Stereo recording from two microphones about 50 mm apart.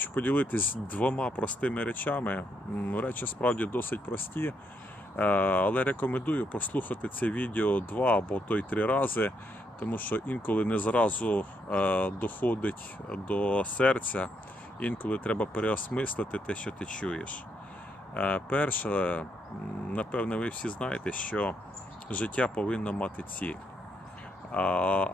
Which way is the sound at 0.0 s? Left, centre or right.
Left.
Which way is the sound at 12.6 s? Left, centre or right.
Left.